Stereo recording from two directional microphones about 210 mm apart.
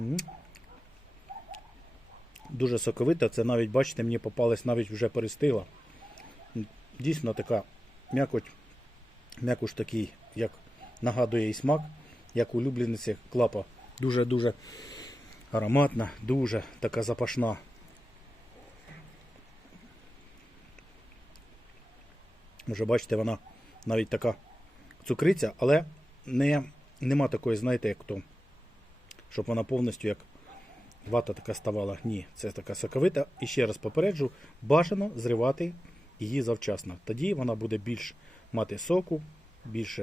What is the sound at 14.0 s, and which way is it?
Speech, 25° left (ahead or behind).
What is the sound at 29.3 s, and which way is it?
Speech, 5° left (ahead or behind).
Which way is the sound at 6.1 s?
5° left (ahead or behind).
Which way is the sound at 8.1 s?
5° left (ahead or behind).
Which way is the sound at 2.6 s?
Centre (ahead or behind).